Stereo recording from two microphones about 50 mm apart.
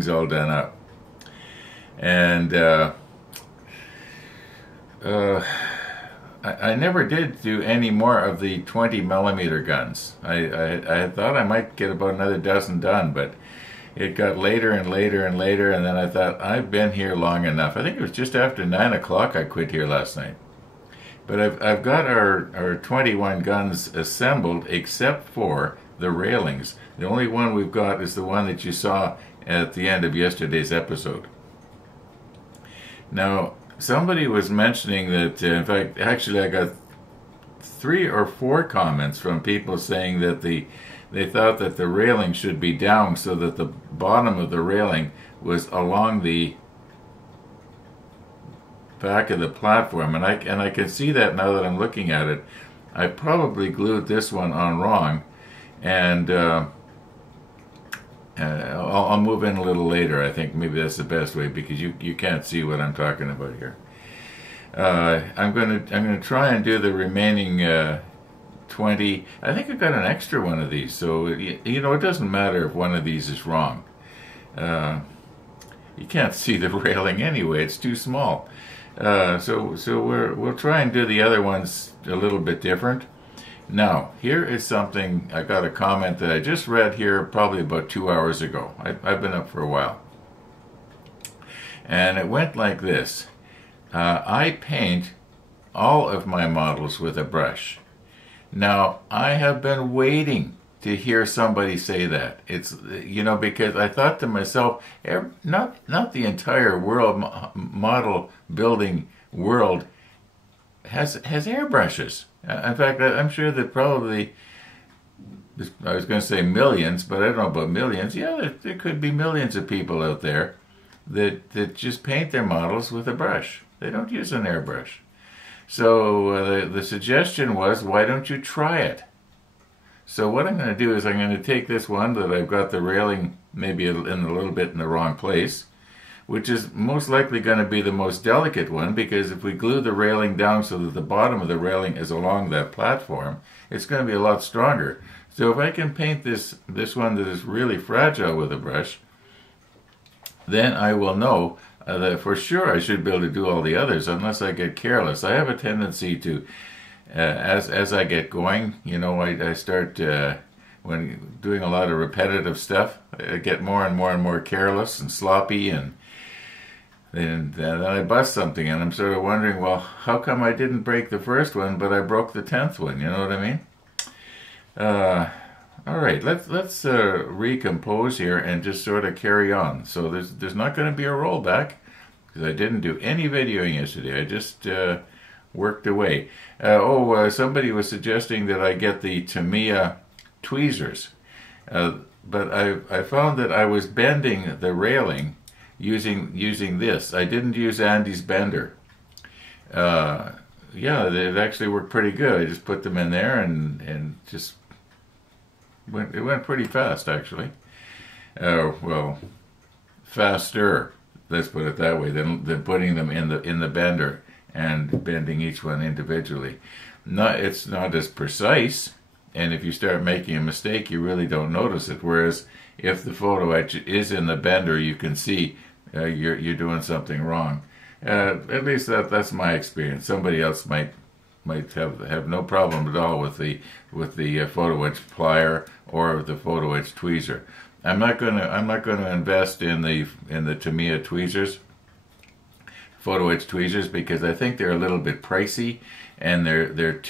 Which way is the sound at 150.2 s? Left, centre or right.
Left.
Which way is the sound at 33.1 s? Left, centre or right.
Left.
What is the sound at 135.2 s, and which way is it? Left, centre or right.
Speech, left.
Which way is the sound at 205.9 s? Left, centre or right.
Left.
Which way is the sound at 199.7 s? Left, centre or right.
Left.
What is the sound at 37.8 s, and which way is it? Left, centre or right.
Speech, left.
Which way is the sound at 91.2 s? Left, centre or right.
Left.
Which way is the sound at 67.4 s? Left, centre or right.
Left.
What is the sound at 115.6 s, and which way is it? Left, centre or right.
Speech, left.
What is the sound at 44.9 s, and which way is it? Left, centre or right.
Speech, left.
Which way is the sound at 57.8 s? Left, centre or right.
Left.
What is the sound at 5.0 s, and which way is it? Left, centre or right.
Speech, left.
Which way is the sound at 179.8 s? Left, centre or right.
Left.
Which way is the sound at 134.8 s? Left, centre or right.
Left.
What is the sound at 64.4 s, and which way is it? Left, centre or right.
Speech, left.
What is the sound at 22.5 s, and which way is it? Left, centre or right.
Speech, left.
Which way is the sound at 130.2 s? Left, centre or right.
Left.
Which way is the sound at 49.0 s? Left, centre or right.
Left.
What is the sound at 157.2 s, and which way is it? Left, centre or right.
Speech, left.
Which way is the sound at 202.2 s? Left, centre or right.
Left.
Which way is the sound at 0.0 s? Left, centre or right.
Left.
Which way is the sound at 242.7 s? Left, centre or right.
Left.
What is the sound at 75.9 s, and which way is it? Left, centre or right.
Speech, left.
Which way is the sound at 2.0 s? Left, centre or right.
Left.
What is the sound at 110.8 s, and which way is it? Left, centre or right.
Speech, left.